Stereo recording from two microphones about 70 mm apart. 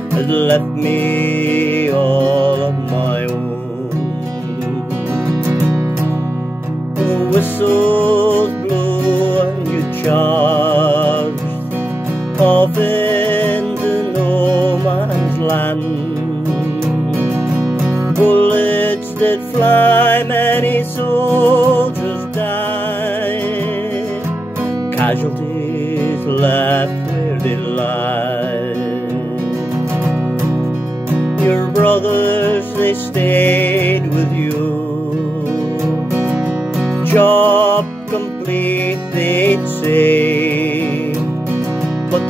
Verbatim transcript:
has left me all on my own. The whistles blow and you charge off into no man's land. Bullets did fly, many soldiers died, casualties left where they lie. Your brothers, they stayed with you, job complete they'd say.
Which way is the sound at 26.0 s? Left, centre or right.
Left.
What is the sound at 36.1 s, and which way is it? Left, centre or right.
Music, right.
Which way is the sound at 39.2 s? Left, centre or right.
Left.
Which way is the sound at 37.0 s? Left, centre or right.
Left.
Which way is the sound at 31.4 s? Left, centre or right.
Left.